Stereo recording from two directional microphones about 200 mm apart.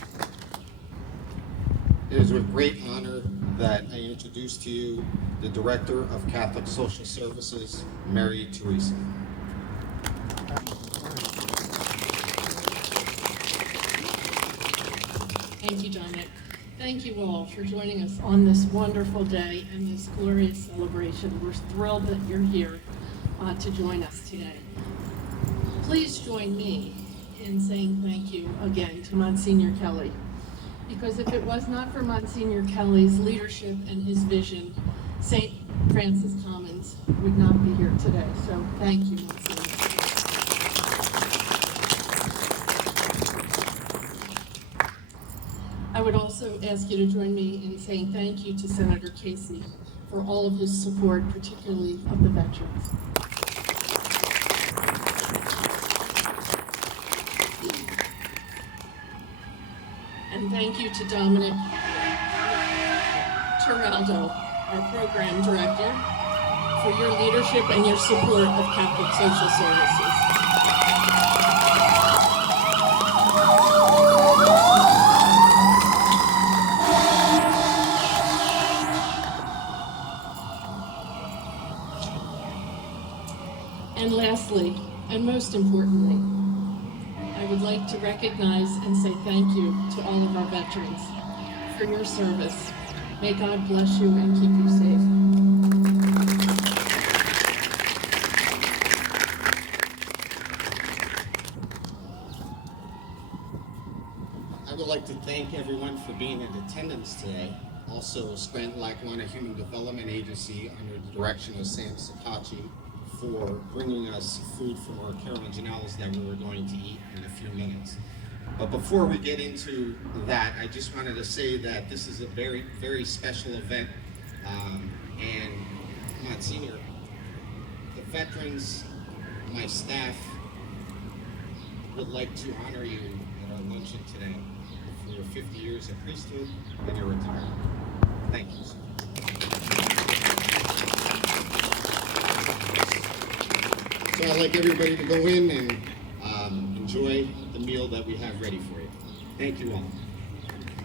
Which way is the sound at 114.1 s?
55° right (ahead or behind).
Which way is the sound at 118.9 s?
55° right (ahead or behind).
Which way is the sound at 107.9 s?
55° right (ahead or behind).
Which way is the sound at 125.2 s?
55° right (ahead or behind).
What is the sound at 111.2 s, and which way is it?
A man's voice, 55° right (ahead or behind).